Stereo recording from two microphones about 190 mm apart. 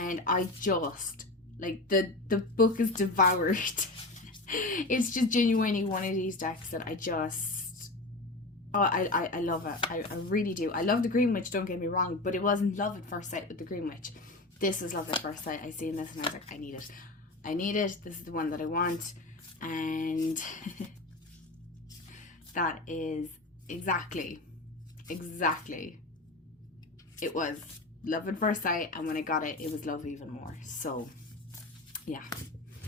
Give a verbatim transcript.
and I just, like, the, the book is devoured. It's just genuinely one of these decks that I just, oh, I, I, I love it. I, I really do. I love the Green Witch, don't get me wrong, but it wasn't love at first sight with the Green Witch. This was love at first sight. I seen this and I was like, I need it. I need it. This is the one that I want. And that is exactly, exactly. It was love at first sight, and when I got it, it was love even more. So, yeah.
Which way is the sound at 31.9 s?
45° left (ahead or behind).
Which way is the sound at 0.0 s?
45° left (ahead or behind).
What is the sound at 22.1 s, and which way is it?
Speech, 40° left (ahead or behind).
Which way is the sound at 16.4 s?
45° left (ahead or behind).